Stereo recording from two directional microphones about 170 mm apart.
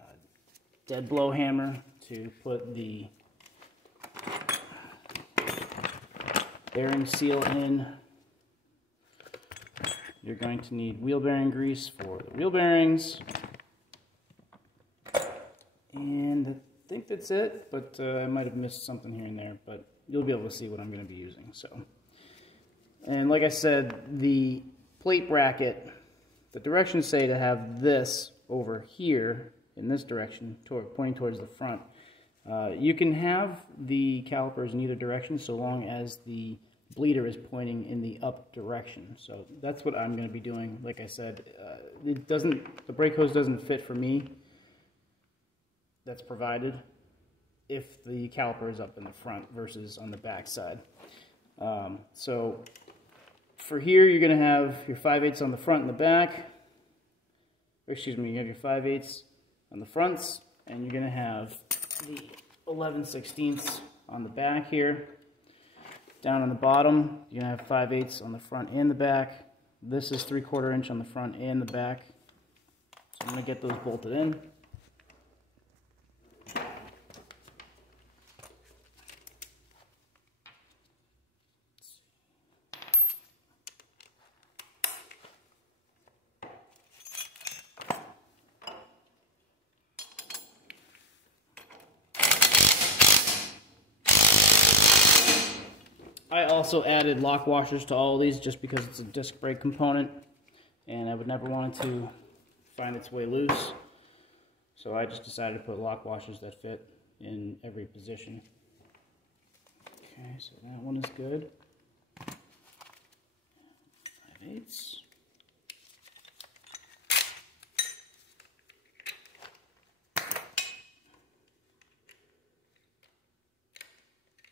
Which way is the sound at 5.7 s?
45° left (ahead or behind).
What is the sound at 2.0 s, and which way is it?
Speech, 30° left (ahead or behind).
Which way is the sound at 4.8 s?
35° left (ahead or behind).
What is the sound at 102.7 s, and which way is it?
Speech, 45° left (ahead or behind).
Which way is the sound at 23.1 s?
30° left (ahead or behind).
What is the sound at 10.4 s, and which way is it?
Speech, 30° left (ahead or behind).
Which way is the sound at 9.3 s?
60° left (ahead or behind).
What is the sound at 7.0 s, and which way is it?
Speech, 35° left (ahead or behind).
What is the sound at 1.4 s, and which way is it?
Speech, 15° left (ahead or behind).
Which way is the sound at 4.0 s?
15° right (ahead or behind).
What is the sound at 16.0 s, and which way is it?
Speech, 15° left (ahead or behind).